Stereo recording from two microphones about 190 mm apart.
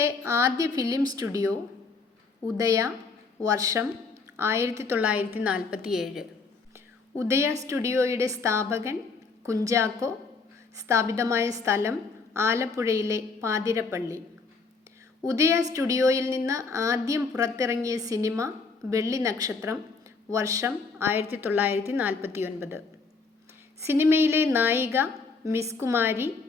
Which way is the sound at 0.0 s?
15° right (ahead or behind).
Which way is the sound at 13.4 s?
15° right (ahead or behind).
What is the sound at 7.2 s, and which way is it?
A woman's voice, 15° right (ahead or behind).